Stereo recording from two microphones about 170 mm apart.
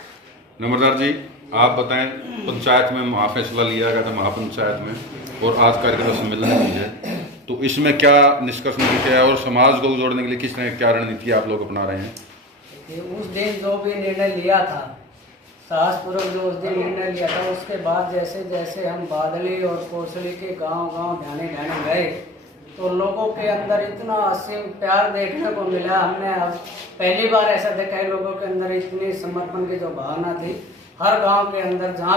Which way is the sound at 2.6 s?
90° right.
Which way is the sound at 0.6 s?
90° right.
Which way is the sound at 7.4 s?
90° right.